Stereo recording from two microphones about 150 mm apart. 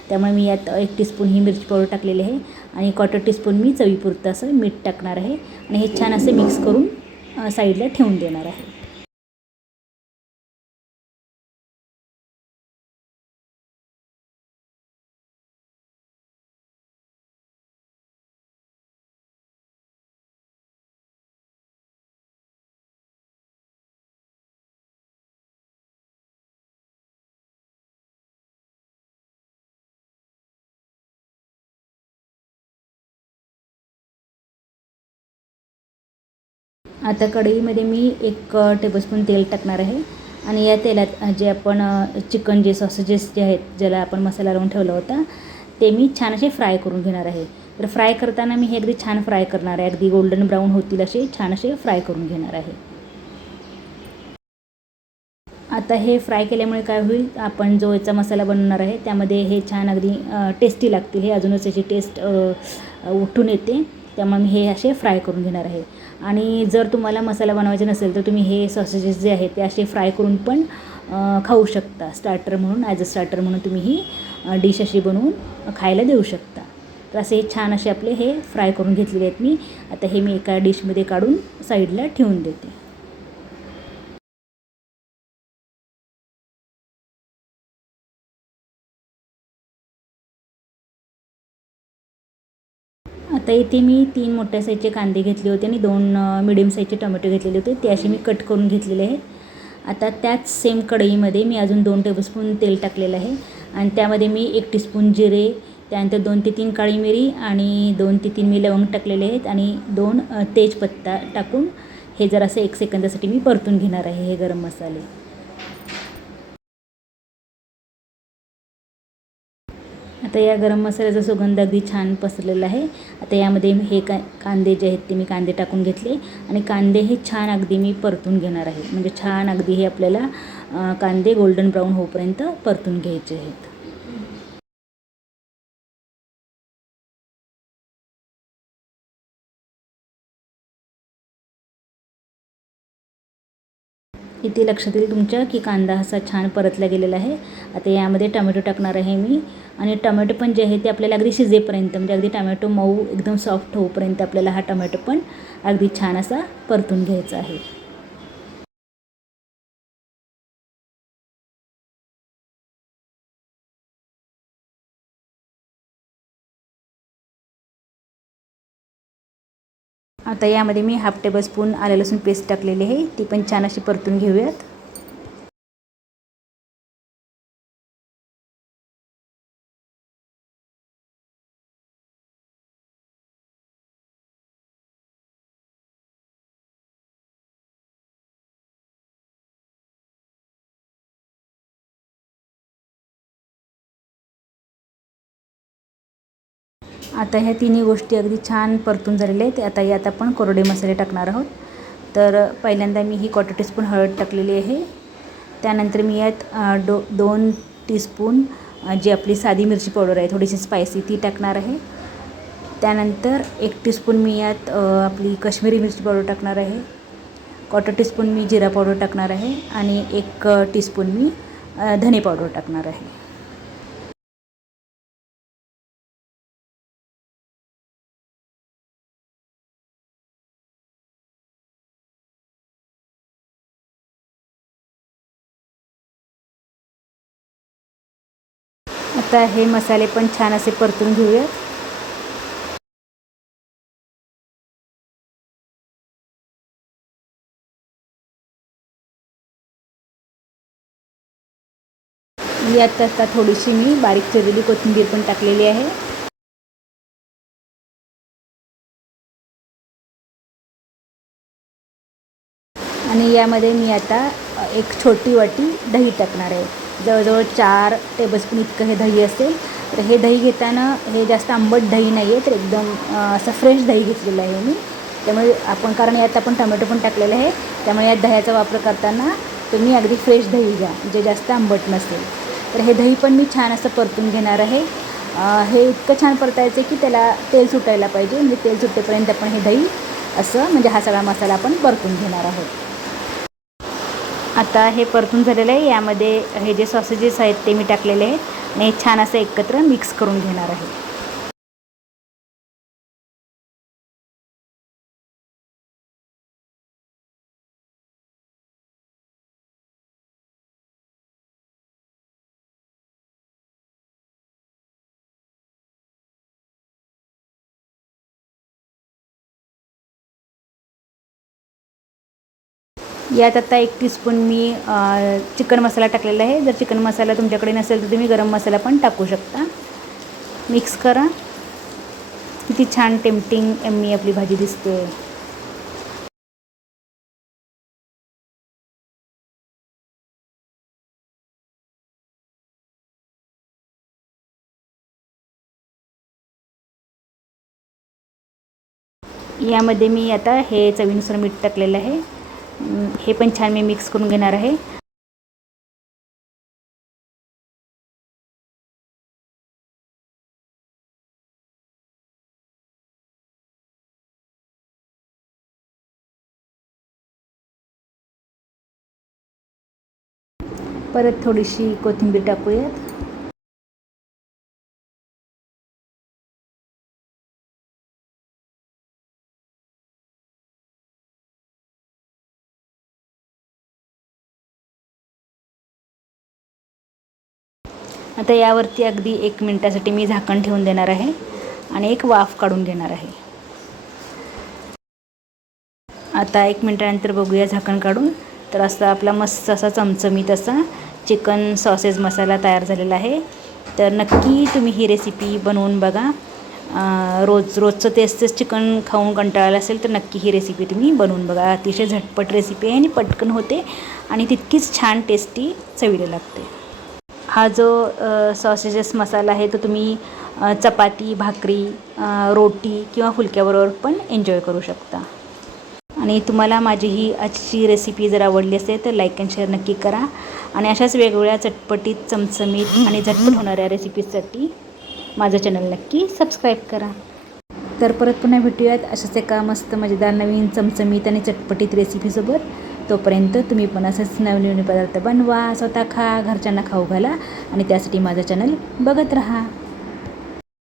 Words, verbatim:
त्यामुळे मी यात एक टीस्पून ही मिरची पावडर टाकलेली आहे आणि क्वार्टर टीस्पून मी चवीपुरतं असं मीठ टाकणार आहे आणि हे छान असे मिक्स करून साईडला ठेवून देणार आहे. आता कढईमध्ये मी एक टेबलस्पून तेल टाकणार आहे आणि या तेलात जे आपण चिकन जे सॉसेजेस जे आहेत ज्याला आपण मसाला लावून ठेवला होता ते मी छान असे फ्राय करून घेणार आहे. तर फ्राय करताना मी हे अगदी छान फ्राय करणार आहे, अगदी गोल्डन ब्राऊन होतील असे छान असे फ्राय करून घेणार आहे. आता हे फ्राय केल्यामुळे काय होईल, आपण जो याचा मसाला बनवणार आहे त्यामध्ये हे छान अगदी टेस्टी लागतील, हे अजूनच याची टेस्ट उठून येते. त्यामुळे मी हे असे फ्राय करून घेणार आहे. आणि जर तुम्हाला मसाला बनवायचा नसेल तर तुम्ही हे सॉसेजेस जे आहेत ते असे फ्राय करून पण खाऊ शकता. स्टार्टर म्हणून ॲज अ स्टार्टर म्हणून तुम्ही ही डिश अशी बनवून खायला देऊ शकता. तर असे हे छान असे आपले हे फ्राय करून घेतलेले आहेत मी. आता हे मी एका डिशमध्ये काढून साईडला ठेवून देते. आता इथे मी तीन मोठ्या साईजचे कांदे घेतले होते आणि दोन मिडियम साईजचे टोमॅटो घेतलेले होते, ते असे मी कट करून घेतलेले आहेत. आता त्याच सेम कढईमध्ये मी अजून दोन टेबलस्पून तेल टाकलेलं आहे आणि त्यामध्ये मी एक टीस्पून जिरे, त्यानंतर दोन ते तीन काळी मिरी आणि दोन ते तीन मी लवंग टाकलेले आहेत आणि दोन तेजपत्ता टाकून हे जरासं एक सेकंदासाठी मी परतून घेणार आहे हे गरम मसाले. आता या गरम मसाल्याचा सुगंध अगदी छान पसरलेला आहे. आता यामध्ये हे का कांदे जे आहेत ते मी कांदे टाकून घेतले आणि कांदे हे छान अगदी मी परतून घेणार आहे. म्हणजे छान अगदी हे आपल्याला कांदे गोल्डन ब्राऊन होईपर्यंत परतून घ्यायचे आहेत. इथे लक्षात येईल तुमच्या की कांदा असा छान परतला गेलेला आहे. आता यामध्ये टोमॅटो टाकणार आहे मी आणि टोमॅटो पण जे आहे ते आपल्याला अगदी शिजेपर्यंत, म्हणजे अगदी टोमॅटो मऊ एकदम सॉफ्ट होईपर्यंत आपल्याला हा टोमॅटो पण अगदी छान असा परतून घ्यायचा आहे. आता यामध्ये मी हाफ टेबलस्पून आलं लसूण पेस्ट टाकलेली आहे, ती पण छान अशी परतून घेऊयात. आता ह्या तिन्ही गोष्टी अगदी छान परतून झालेल्या आहेत. आता यात आपण कोरडे मसाले टाकणार आहोत. तर पहिल्यांदा मी ही क्वार्टर टीस्पून हळद टाकलेली आहे. त्यानंतर मी यात दो दोन टीस्पून जी आपली साधी मिरची पावडर आहे थोडीशी स्पायसी ती टाकणार आहे. त्यानंतर एक टीस्पून मी यात आपली काश्मीरी मिरची पावडर टाकणार आहे. क्वार्टर टीस्पून मी जिरा पावडर टाकणार आहे आणि एक टीस्पून मी धने पावडर टाकणार आहे. आता हे मसाले पण छान असे परतून घेऊया. यात आता थोडीशी मी बारीक चिरलेली कोथिंबीर पण टाकलेली आहे. आणि यामध्ये मी आता एक छोटी वाटी दही टाकणार आहे. जवळजवळ चार टेबलस्पून इतकं हे दही असेल. तर हे दही घेताना हे जास्त आंबट दही नाही आहे, तर एकदम असं फ्रेश दही घेतलेलं आहे मी. त्यामुळे आपण कारण यात आपण टोमॅटो पण टाकलेलं आहे, त्यामुळे यात दह्याचा वापर करताना तुम्ही अगदी फ्रेश दही घ्या जे जास्त आंबट नसेल. तर हे दही पण मी छान असं परतून घेणार आहे. हे इतकं छान परतायचं की त्याला तेल सुटायला पाहिजे. म्हणजे तेल सुटेपर्यंत आपण हे दही असं म्हणजे हा सगळा मसाला आपण परतून घेणार आहोत. आता हे परतून झालेलं आहे. यामध्ये हे जे सॉसेजेस आहेत ते मी टाकलेले आहेत आणि हे छान असं एकत्र मिक्स करून घेणार आहे. यात आता एक टीस्पून मी चिकन मसाला टाकलेला आहे. जर चिकन मसाला तुमच्याकडे नसेल तर तुम्ही गरम मसाला पण टाकू शकता. मिक्स करा. किती छान टेम्पटिंग यम्मी आपली भाजी दिसते. यामध्ये मी आता हे चवीनुसार मीठ टाकलेलं आहे. हे पण छान मी मिक्स करून घेणार आहे. परत थोडीशी कोथिंबीर टाकूयात. आता यावरती अगदी एक मिनटासाठी मी झाकण ठेवून देणार आहे आणि एक वाफ काढून घेणार आहे. आता एक मिनटानंतर बघूया झाकण काढून. तर असा आपला मस्त असा चमचमीत असा चिकन सॉसेस मसाला तयार झालेला आहे. तर नक्की तुम्ही ही रेसिपी बनवून बघा. रोज रोजचं तेच तेच चिकन खाऊन कंटाळलं असेल तर नक्की ही रेसिपी तुम्ही बनवून बघा. अतिशय झटपट रेसिपी आहे आणि पटकन होते आणि तितकीच छान टेस्टी चवीला लागते. हा जो सॉसेजेस मसाला आहे तो तुम्ही चपाती, भाकरी, रोटी किंवा फुलक्याबरोबर पण एन्जॉय करू शकता. आणि तुम्हाला माझी ही आजची रेसिपी जर आवडली असेल तर लाईक अँड शेअर नक्की करा. आणि अशाच वेगवेगळ्या चटपटीत, चमचमीत आणि झटपट होणाऱ्या रेसिपीजसाठी माझं चॅनल नक्की सबस्क्राईब करा. तर परत पुन्हा भेटूयात अशाच एका मस्त मजेदार नवीन चमचमीत आणि चटपटीत रेसिपीसोबत. तोपर्यंत तुम्ही पण असंच नवनवीन पदार्थ बनवा, स्वतः खा, घरच्यांना खाऊ घाला आणि त्यासाठी माझं चॅनल बघत राहा.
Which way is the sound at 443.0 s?
20° right (ahead or behind).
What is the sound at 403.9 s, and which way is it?
A woman's voice, 10° right (ahead or behind).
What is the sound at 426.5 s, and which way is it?
A woman's voice, 10° right (ahead or behind).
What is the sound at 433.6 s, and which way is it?
A woman's voice, 10° right (ahead or behind).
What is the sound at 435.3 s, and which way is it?
A woman's voice, 15° right (ahead or behind).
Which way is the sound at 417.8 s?
10° right (ahead or behind).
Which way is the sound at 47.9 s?
15° right (ahead or behind).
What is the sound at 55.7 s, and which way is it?
A woman's voice, 15° right (ahead or behind).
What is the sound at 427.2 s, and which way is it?
A woman's voice, 10° right (ahead or behind).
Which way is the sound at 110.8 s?
10° right (ahead or behind).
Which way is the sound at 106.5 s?
15° right (ahead or behind).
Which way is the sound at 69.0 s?
15° right (ahead or behind).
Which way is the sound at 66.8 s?
10° right (ahead or behind).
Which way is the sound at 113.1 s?
10° right (ahead or behind).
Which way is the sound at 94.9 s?
15° right (ahead or behind).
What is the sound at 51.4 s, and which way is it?
A woman's voice, 10° right (ahead or behind).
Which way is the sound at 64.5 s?
15° right (ahead or behind).